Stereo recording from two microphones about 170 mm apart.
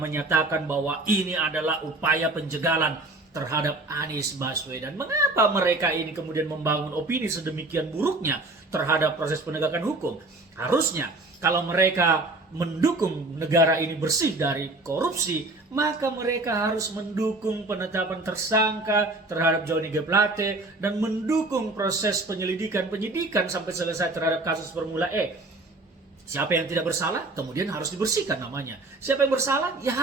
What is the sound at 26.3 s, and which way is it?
Speech, 15° right (ahead or behind).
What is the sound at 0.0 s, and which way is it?
A man's voice, 15° right (ahead or behind).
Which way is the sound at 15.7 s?
20° right (ahead or behind).